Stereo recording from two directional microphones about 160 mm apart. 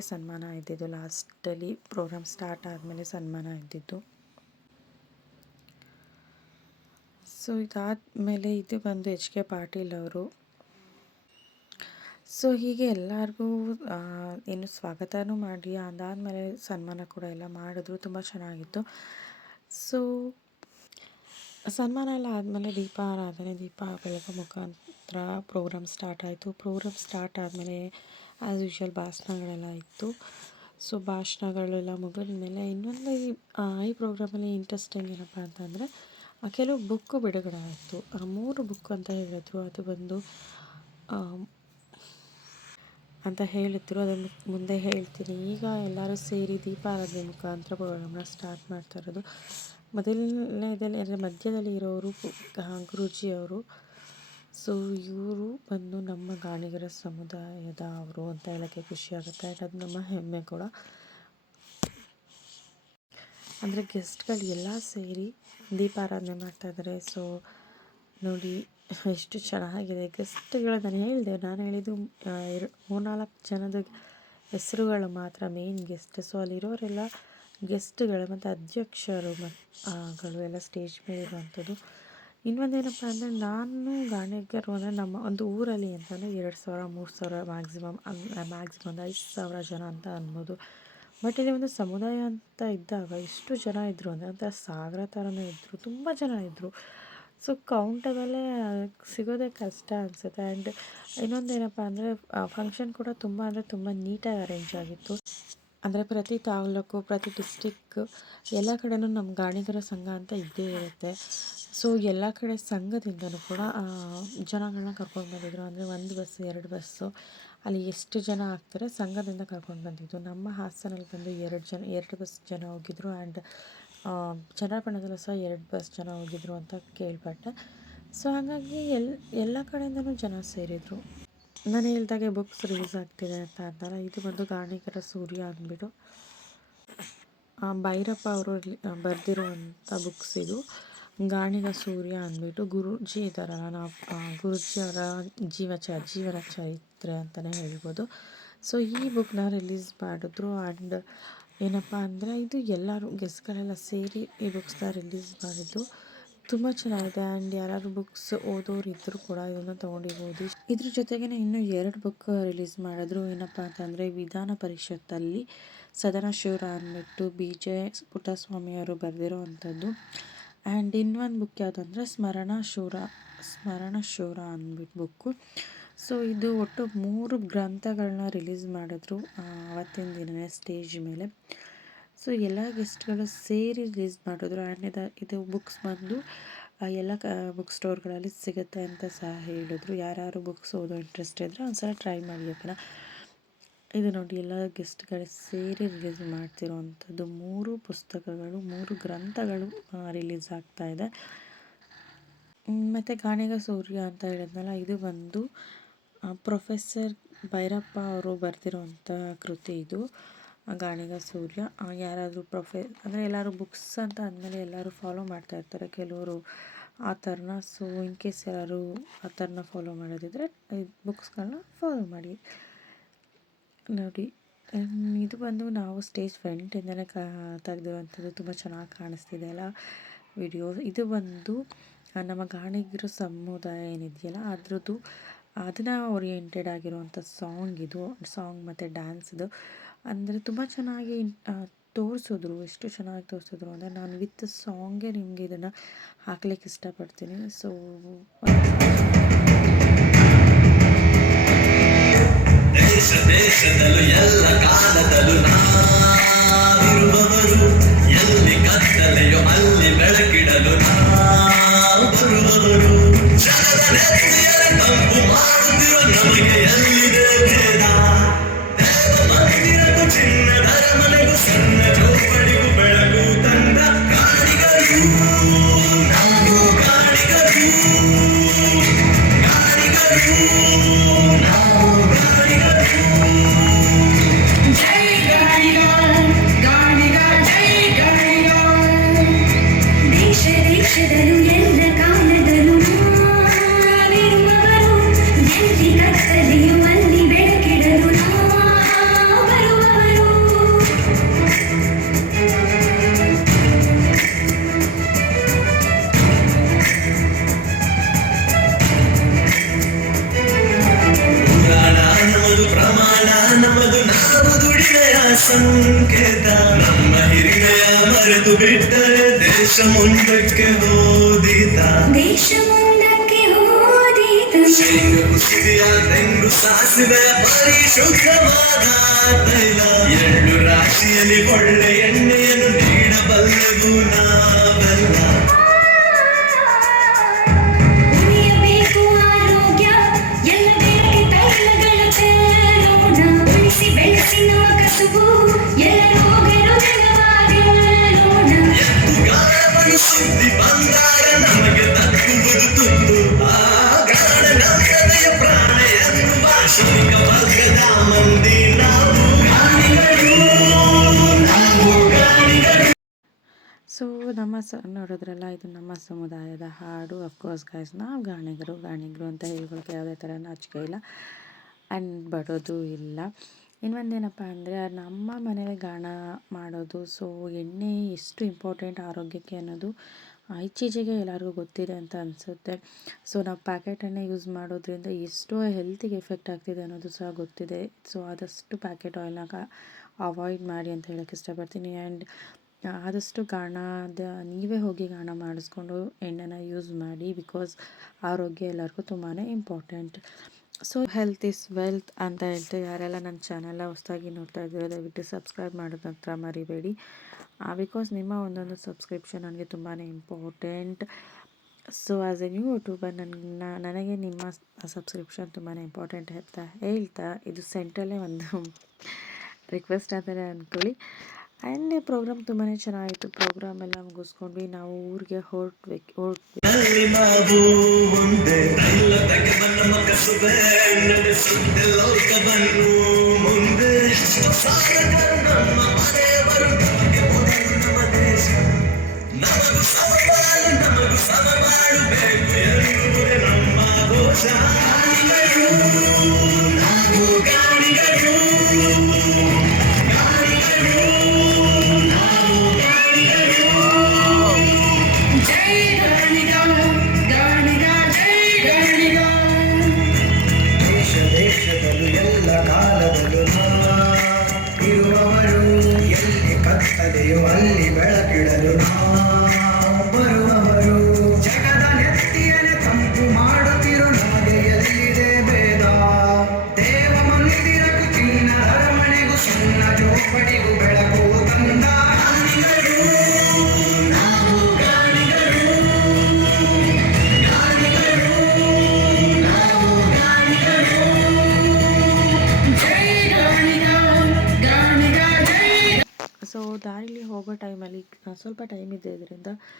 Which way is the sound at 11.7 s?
30° left (ahead or behind).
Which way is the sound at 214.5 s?
10° left (ahead or behind).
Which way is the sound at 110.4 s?
75° left (ahead or behind).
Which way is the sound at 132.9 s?
15° left (ahead or behind).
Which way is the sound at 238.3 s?
20° left (ahead or behind).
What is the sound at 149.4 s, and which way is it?
Speech, 20° left (ahead or behind).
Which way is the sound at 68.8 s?
20° left (ahead or behind).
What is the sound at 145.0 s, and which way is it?
Speech, 20° left (ahead or behind).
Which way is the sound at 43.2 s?
25° left (ahead or behind).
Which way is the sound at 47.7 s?
30° left (ahead or behind).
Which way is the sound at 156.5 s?
20° left (ahead or behind).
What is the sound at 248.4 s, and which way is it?
Music, 70° right (ahead or behind).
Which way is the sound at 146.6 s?
25° left (ahead or behind).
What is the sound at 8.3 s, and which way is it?
Speech, 35° left (ahead or behind).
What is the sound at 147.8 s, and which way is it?
Speech, 20° left (ahead or behind).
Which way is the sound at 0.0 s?
20° left (ahead or behind).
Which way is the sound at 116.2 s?
25° left (ahead or behind).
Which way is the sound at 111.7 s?
30° left (ahead or behind).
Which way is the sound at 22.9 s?
30° left (ahead or behind).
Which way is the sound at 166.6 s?
20° left (ahead or behind).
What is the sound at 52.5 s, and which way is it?
Speech, 25° left (ahead or behind).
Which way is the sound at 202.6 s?
15° left (ahead or behind).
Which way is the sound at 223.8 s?
15° left (ahead or behind).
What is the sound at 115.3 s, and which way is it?
Speech, 75° left (ahead or behind).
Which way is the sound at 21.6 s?
25° left (ahead or behind).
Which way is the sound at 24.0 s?
85° left.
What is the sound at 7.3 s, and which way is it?
A woman's voice, 20° left (ahead or behind).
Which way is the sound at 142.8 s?
20° left (ahead or behind).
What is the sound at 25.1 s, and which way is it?
Speech, 30° left (ahead or behind).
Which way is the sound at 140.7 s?
25° left (ahead or behind).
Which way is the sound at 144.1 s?
75° left (ahead or behind).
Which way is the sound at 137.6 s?
25° left (ahead or behind).